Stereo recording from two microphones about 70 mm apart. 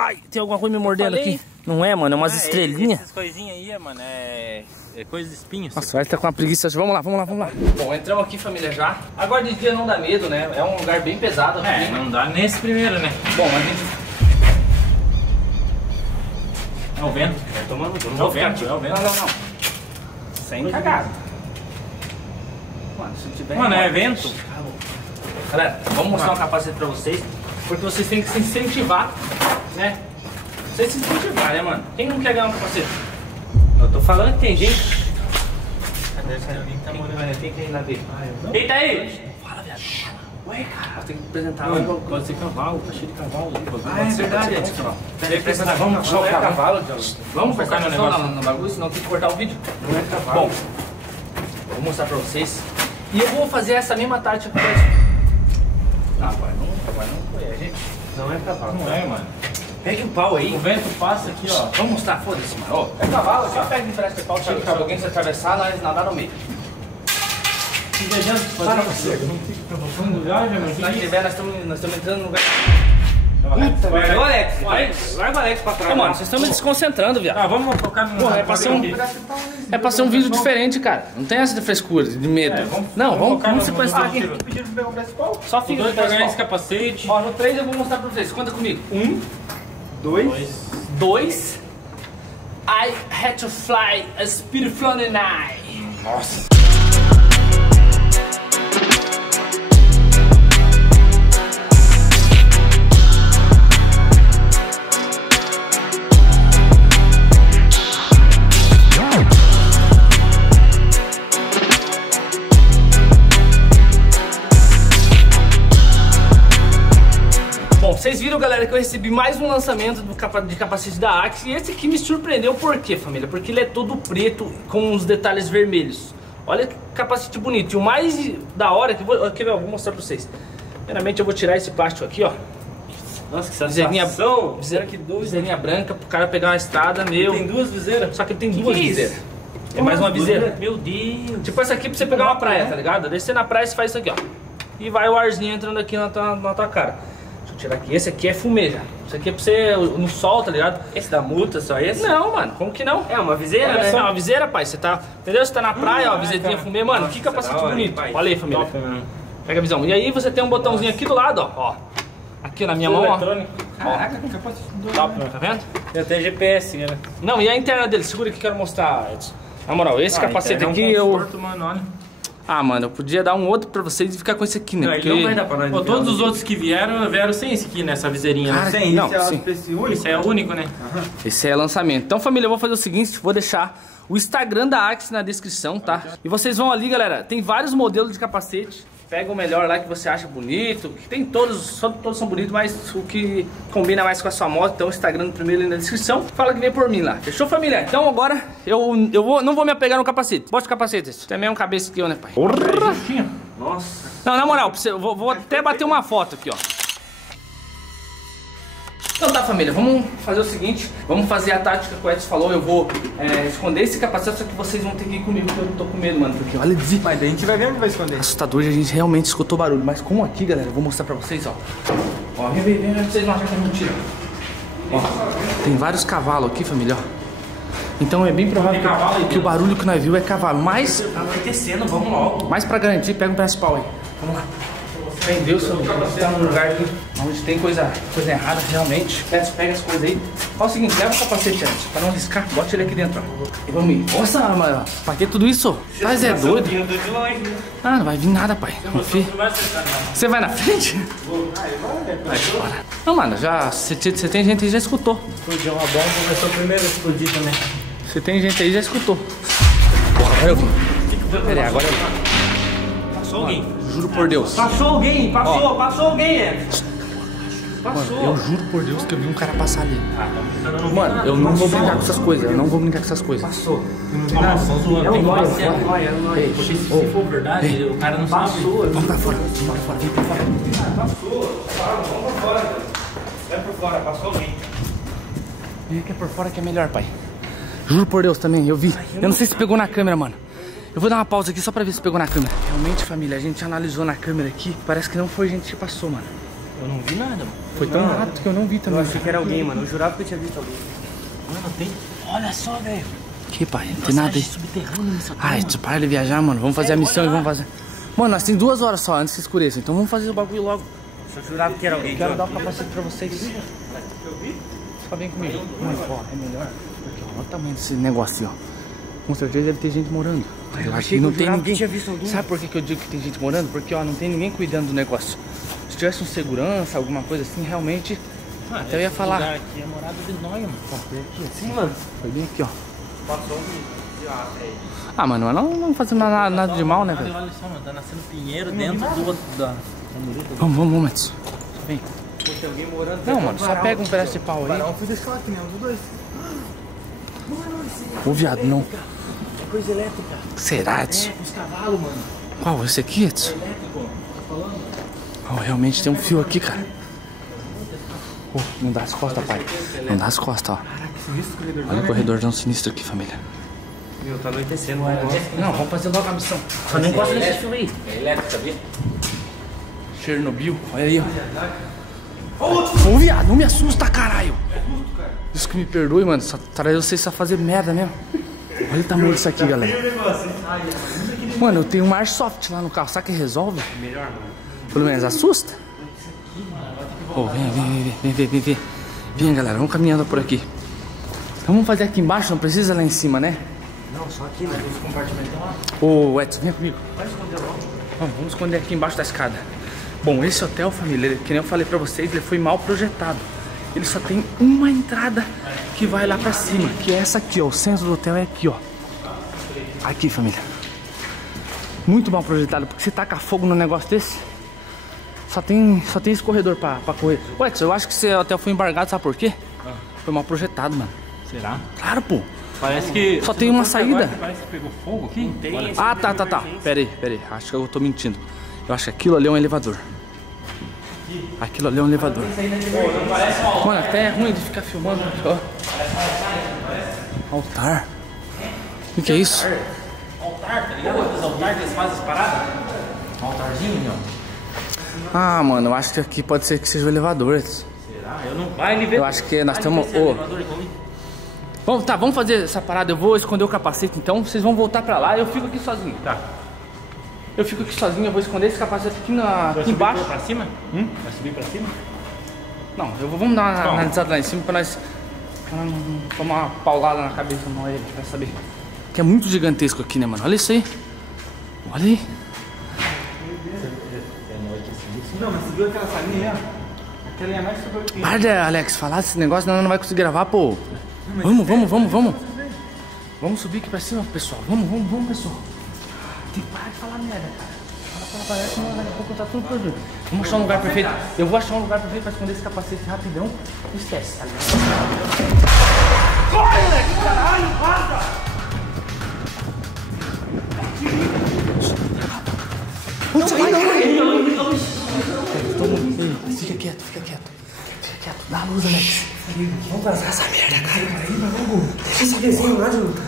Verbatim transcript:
Ai, tem alguma coisa me mordendo aqui? Não é, mano? É umas ah, estrelinhas. Essas coisinhas aí, mano, é... é coisa de espinhos. Nossa, vai estar com uma preguiça. Vamos lá, vamos lá, vamos lá. Bom, entramos aqui, família, já. Agora de dia não dá medo, né? É um lugar bem pesado aqui. É, não dá nesse primeiro, né? Bom, a gente... É o vento. É tomando tudo. É o vento, é o vento. Não, não, não. Sem cagada. Mano, se tiver... Mano, é vento. Galera, vamos mostrar um capacete pra vocês. Porque vocês têm que se incentivar, né? Vocês se incentivar, né, mano? Quem não quer ganhar um capacete? Eu tô falando que tem gente. Cadê esse alguém que tá morando? Quem que é aí na dele? Quem tá aí? Fala, viado. Ué, cara, eu tenho que apresentar. Pode ser cavalo, tá cheio de cavalo aí. Ah, é verdade, é. Peraí, apresentar. Vamos, não é cavalo, vamos focar no negócio no bagulho, senão tem que cortar o vídeo. Não é cavalo. Bom, vou mostrar pra vocês. E eu vou fazer essa mesma tática pra vocês. Não, agora não, agora não foi, a gente. Não é cavalo. Não é, mano. Pegue um pau aí. O vento passa aqui, ó. Vamos mostrar, foda-se, mano. Ó, é cavalo, só pega e empresta o pau, chega pra alguém se atravessar, nós nadar no meio. Invejando de fazer você. Não fica falando viagem, mano. Se nós tiver, nós estamos nós estamos entrando no lugar. Vai, o Alex, vai, larga o Alex pra trás. Ô, mano, vocês estão me desconcentrando, viado. Ah, vamos focar no. Porra, é pra ser um. É pra ser um vídeo diferente, cara. Não tem essa de frescura, de medo. É, vamos, não, vamos, vamos sequestrar aqui. Pediram pra pegar o principal. Só fica de pegar esse capacete. Ó, no três eu vou mostrar pra vocês. Conta comigo. Um, dois, dois. I had to fly a speed from the night. Nossa. Vocês viram, galera, que eu recebi mais um lançamento do capa de capacete da Axe. E esse aqui me surpreendeu. Por quê, família? Porque ele é todo preto com uns detalhes vermelhos. Olha que capacete bonito. E o mais da hora que eu vou, aqui, eu vou mostrar pra vocês. Primeiramente eu vou tirar esse plástico aqui, ó. Nossa, que sensação. Viseira, viseirinha branca pro cara pegar uma estrada, meu. Tem duas viseiras? Só que ele tem duas viseiras. É mais uma viseira. Meu Deus. Tipo essa aqui pra você pegar uma praia, tá ligado? Descer na praia você faz isso aqui, ó. E vai o arzinho entrando aqui na tua, na tua cara. Tirar aqui, esse aqui é fumê já. Isso aqui é pra você no sol, tá ligado? Esse da multa, só esse? Não, mano, como que não? É uma viseira, né? É uma viseira, pai. Você tá, entendeu? Você tá na praia, hum, ó, viseirinha fumê, mano. Nossa, que capacete bonito. Pai. Olha aí, família. Top, pega a visão. E aí você tem um botãozinho aqui do lado, ó. ó. Aqui na minha mão, ó. Caraca, que capacete top, tá vendo? Eu tenho G P S, né? Não, e a interna dele? Segura que eu quero mostrar, Edson. Na moral, esse ah, capacete aqui, é um conforto, eu... mano, olha. Ah, mano, eu podia dar um outro pra vocês e ficar com esse aqui, né? Não, porque... não vai dar pra nós. Pô, todos os outros que vieram, vieram sem esse aqui, nessa viseirinha. Ah, sem, não, esse, é esse, único, esse é o único, né? Uhum. Esse é lançamento. Então, família, eu vou fazer o seguinte, vou deixar o Instagram da Axe na descrição, tá? E vocês vão ali, galera, tem vários modelos de capacete. Pega o melhor lá que você acha bonito. Que tem todos, todos são bonitos, mas o que combina mais com a sua moto. Então o Instagram no primeiro ali na descrição. Fala que vem por mim lá. Fechou, família? Então agora eu, eu vou, não vou me apegar no capacete. Bota o capacete. Isso também é um cabeça aqui, né, pai? Porra. Nossa. Não, na moral, eu vou, vou até bater uma foto aqui, ó. Então tá, família, vamos fazer o seguinte. Vamos fazer a tática que o Edson falou. Eu vou é, esconder esse capacete, só que vocês vão ter que ir comigo, porque eu não tô com medo, mano. Porque olha, mas daí a gente vai ver onde vai esconder. Assustador, a gente realmente escutou barulho. Mas como aqui, galera, eu vou mostrar pra vocês, ó. Ó, vem, vem, vem, vocês não acham que é mentira. Ó, tem vários cavalos aqui, família, ó. Então é bem provável que, que o barulho que nós viu é cavalo. Mas... tá acontecendo, vamos logo. Mas pra garantir, pega um principal aí. Vamos lá. Bem, Deus, você tá num lugar aqui onde tem coisa, coisa errada, realmente. Peço, pega as coisas aí. Fala o seguinte, leva o capacete antes, pra não arriscar, bote ele aqui dentro, ó. E vamos ir. Nossa, mano, pra que tudo isso? Mas é doido. Ah, não vai vir nada, pai. Você vai na frente? Vai embora. Não, mano, já, você tem gente aí, já escutou. Explodiu uma bomba, começou primeiro a explodir também. Você tem gente aí, já escutou. Porra, agora eu vim. Peraí, agora eu vim. Passou alguém. Juro por Deus. Passou alguém, passou, ó. Passou alguém, é. Passou. Mano, eu juro por Deus que eu vi um cara passar ali. Ah, tá não Mano, eu não vou brincar com essas coisas. Eu não vou brincar com essas coisas. Passou. Não vi nada. Só zoando. É nóia, é nóia, é nóia. Porque se for verdade, o cara não sabe. Passou. Vamos pra fora. Vamos pra fora. Vem pra fora. Ah, passou. Vamos pra fora. É por fora. Passou alguém. Vem aqui por fora que é melhor, pai. Juro por Deus também. Eu vi. Eu não sei se pegou na câmera, mano. Eu vou dar uma pausa aqui só pra ver se pegou na câmera. Realmente, família, a gente analisou na câmera aqui. Parece que não foi gente que passou, mano. Eu não vi nada, mano. Foi tão não, rápido que eu não vi também. Eu achei que era alguém, mano. Eu jurava que eu tinha visto alguém. Mano, tem... Olha só, velho. Que, pai? Não tem nada aí. Ai, tu para de viajar, mano. Vamos fazer a missão e vamos fazer... Mano, nós tem duas horas só antes que escureça. Então vamos fazer o bagulho logo. Eu jurava que era alguém. Eu quero dar o capacete pra vocês. Eu vi? Só vem comigo. Mano, ó, é melhor. Porque, ó, olha o tamanho desse negócio, ó. Com certeza deve ter gente morando. Eu achei que não tem ninguém. Tinha visto alguém. Sabe por que eu digo que tem gente morando? Porque, ó, não tem ninguém cuidando do negócio. Se tivesse um segurança, alguma coisa assim, realmente, ah, até eu ia falar. Lugar aqui é morado de nóia, mano. Ó, foi aqui assim, sim, mano. Foi bem aqui, ó. Passou um... Ah, mano, mas não, não fazendo nada, nada de mal, né, velho? Olha só, mano, tá nascendo pinheiro dentro do, da... Vamos, vamos, vamos, Edson. Só vem. Tem alguém morando. Não, mano, só pega um pedaço de pau aí. Não, fui de choque mesmo, dos dois. Ô, viado, não. É coisa elétrica. Será, Edson? É, os cavalos, mano. Qual? Esse aqui, Edson? É elétrico, tá falando? Oh, realmente tem um fio aqui, cara. Oh, não dá as costas, pai. Não dá as costas, ó. Olha o corredorzão sinistro aqui, família. Meu, tá anoitecendo. Não, vamos fazer logo a missão. Só nem gosta desse filme aí. É elétrico, sabia? Chernobyl, olha aí, ó. Ô, viado, não me assusta, caralho. Isso que me perdoe, mano. Só traz vocês a fazer merda mesmo. Olha o tamanho disso aqui, galera. Mano, eu tenho um Airsoft lá no carro. Sabe que resolve? Melhor, mano. Pelo menos assusta. Oh, vem, vem, vem, vem, vem, vem, vem. Vem, galera, vamos caminhando por aqui. Então vamos fazer aqui embaixo, não precisa lá em cima, né? Não, só aqui, né? Vamos compartimentar lá. Ô, oh, Edson, vem comigo. Vai esconder logo. Vamos, vamos esconder aqui embaixo da escada. Bom, esse hotel, família, que nem eu falei pra vocês, ele foi mal projetado. Ele só tem uma entrada que vai lá pra cima, que é essa aqui, ó. O centro do hotel é aqui, ó. Aqui, família. Muito mal projetado, porque você taca fogo num negócio desse... Só tem, só tem esse corredor pra, pra correr. Ué, Edson, eu acho que esse hotel foi embargado, sabe por quê? Ah. Foi mal projetado, mano. Será? Claro, pô. Parece que... Só tem uma saída. Agora, parece que pegou fogo aqui. Não tem. Ah, tá, tá, tá. Pera aí, pera aí. Acho que eu tô mentindo. Eu acho que aquilo ali é um elevador. Aquilo ali é um elevador. Mano, até é ruim de ficar filmando. Ó. Altar? O que é isso? Altar, tá ligado? Os altares que eles fazem as paradas. Um altarzinho, ó. Ah, mano, eu acho que aqui pode ser que seja o elevador. Será? Eu não vai ele ver. Eu acho que nós temos. Oh. Vamos, tá, vamos fazer essa parada. Eu vou esconder o capacete então. Vocês vão voltar pra lá. Eu fico aqui sozinho. Tá. Eu fico aqui sozinho. Eu vou esconder esse capacete aqui, na, aqui embaixo. Pra cima? Hum? Vai subir pra cima? Não, eu vou, vamos dar uma analisada lá em cima pra nós. Pra não tomar uma paulada na cabeça, não é ele, pra saber. Que é muito gigantesco aqui, né, mano? Olha isso aí. Olha aí. Não, mas você viu aquela salinha aí, ó? Aquela é mais super pequena. Para, Alex, falar desse negócio, não, não vai conseguir gravar, pô. Não, vamos, vamos, vamos, vamos. Vamos subir aqui pra cima, pessoal. Vamos, vamos, vamos, pessoal. Tem que parar de falar merda, cara. Fala, fala, parece que daqui a pouco tá tudo perdido. Vamos achar um lugar perfeito. Eu vou achar um lugar perfeito pra esconder esse capacete rapidão. Esquece, tá ligado? Corre, Alex, caralho, vaza! Putz, vai, não, não, Fica quieto, fica quieto. Fica quieto. Dá a luz, Alex. Vamos vazar essa merda, cara. Deixa esse desenho lá, Ju.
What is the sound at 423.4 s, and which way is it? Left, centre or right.
Speech, centre.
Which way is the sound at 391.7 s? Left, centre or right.
Centre.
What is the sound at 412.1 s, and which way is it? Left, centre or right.
Speech, right.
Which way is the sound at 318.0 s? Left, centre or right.
Right.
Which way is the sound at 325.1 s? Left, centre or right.
Centre.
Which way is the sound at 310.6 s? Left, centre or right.
Centre.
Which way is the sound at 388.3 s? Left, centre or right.
Centre.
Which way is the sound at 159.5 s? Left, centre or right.
Centre.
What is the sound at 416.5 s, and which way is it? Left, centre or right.
Speech, right.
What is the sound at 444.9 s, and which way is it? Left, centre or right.
Speech, left.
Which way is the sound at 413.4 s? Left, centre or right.
Right.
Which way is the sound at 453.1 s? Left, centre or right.
Right.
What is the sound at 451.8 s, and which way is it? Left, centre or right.
Speech, centre.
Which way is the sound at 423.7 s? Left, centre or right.
Left.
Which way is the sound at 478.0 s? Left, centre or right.
Centre.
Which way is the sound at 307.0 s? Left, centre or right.
Right.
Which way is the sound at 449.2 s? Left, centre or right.
Left.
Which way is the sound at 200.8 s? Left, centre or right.
Centre.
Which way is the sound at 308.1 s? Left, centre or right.
Right.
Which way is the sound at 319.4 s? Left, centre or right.
Right.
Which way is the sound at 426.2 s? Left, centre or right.
Centre.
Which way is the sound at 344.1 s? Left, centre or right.
Centre.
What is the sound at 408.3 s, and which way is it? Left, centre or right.
Speech, left.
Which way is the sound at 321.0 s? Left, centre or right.
Right.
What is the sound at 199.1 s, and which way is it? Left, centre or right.
Speech, centre.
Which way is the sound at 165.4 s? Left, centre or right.
Centre.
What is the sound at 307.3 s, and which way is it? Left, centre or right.
A man's voice, centre.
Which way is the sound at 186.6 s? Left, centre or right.
Left.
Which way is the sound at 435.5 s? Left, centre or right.
Centre.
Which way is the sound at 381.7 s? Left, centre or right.
Left.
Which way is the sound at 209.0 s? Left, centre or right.
Centre.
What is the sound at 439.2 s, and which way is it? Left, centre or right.
A man's voice, centre.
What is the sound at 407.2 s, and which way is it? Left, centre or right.
Speech, left.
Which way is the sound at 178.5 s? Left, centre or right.
Left.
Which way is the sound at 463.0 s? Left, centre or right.
Centre.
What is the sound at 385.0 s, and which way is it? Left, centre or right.
Speech, left.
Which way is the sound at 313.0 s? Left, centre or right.
Centre.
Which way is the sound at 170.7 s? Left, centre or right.
Left.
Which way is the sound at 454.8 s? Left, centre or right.
Right.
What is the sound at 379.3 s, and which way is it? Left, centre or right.
Speech, left.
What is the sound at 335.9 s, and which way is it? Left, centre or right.
Speech, left.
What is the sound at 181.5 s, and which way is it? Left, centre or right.
Speech, centre.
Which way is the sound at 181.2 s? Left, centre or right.
Left.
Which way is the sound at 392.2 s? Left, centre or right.
Left.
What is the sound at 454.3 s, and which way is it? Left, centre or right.
Speech, centre.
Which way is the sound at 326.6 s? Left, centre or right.
Centre.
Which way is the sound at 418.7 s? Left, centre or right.
Centre.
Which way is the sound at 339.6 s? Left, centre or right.
Centre.